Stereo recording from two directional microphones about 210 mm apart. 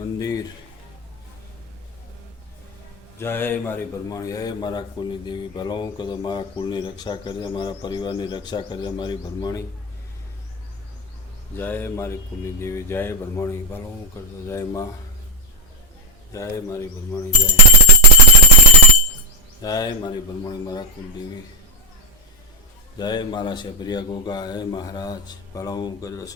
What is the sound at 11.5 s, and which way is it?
Speech, 10° left (ahead or behind).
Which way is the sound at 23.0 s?
20° left (ahead or behind).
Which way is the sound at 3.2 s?
10° left (ahead or behind).